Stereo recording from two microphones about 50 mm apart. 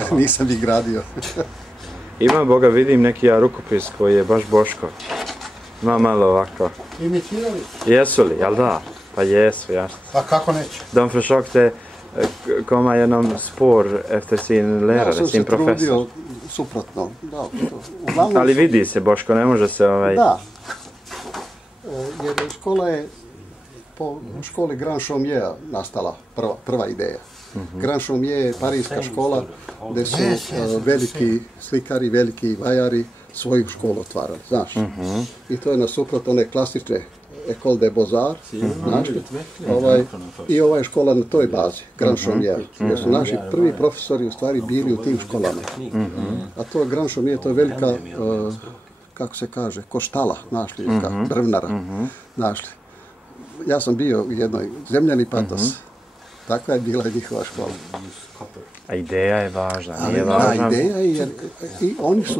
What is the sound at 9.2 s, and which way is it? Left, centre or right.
Speech, centre.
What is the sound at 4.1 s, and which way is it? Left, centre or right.
Speech, centre.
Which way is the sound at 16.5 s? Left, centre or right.
Left.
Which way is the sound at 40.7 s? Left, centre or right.
Left.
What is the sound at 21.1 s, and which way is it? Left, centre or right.
Drawer open or close, centre.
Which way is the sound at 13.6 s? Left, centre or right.
Centre.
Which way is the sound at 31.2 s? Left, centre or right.
Left.